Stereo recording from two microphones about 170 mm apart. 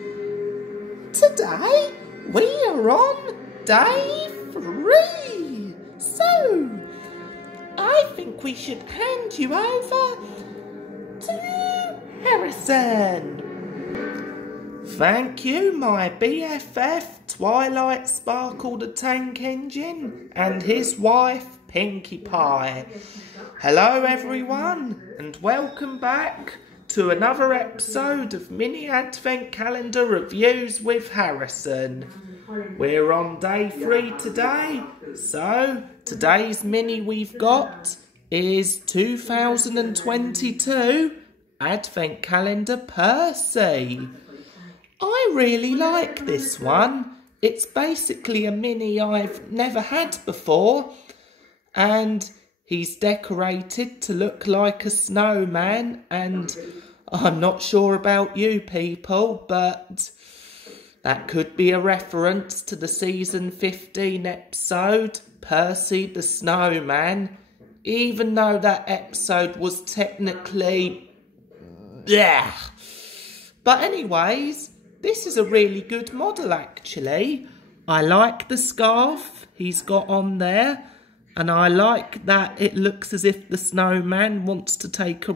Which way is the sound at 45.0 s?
35° right (ahead or behind).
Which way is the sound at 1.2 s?
25° right (ahead or behind).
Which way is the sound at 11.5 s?
35° right (ahead or behind).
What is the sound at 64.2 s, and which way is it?
Speech, 35° right (ahead or behind).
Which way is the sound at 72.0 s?
35° right (ahead or behind).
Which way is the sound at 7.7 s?
35° right (ahead or behind).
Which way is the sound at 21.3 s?
35° right (ahead or behind).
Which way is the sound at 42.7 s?
35° right (ahead or behind).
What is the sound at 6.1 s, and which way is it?
Music, 30° right (ahead or behind).